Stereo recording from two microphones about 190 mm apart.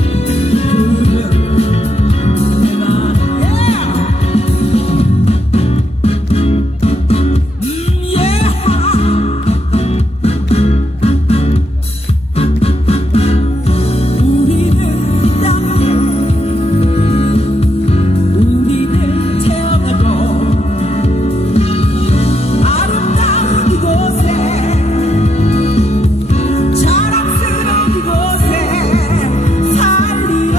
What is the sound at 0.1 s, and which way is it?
Music, 30° left (ahead or behind).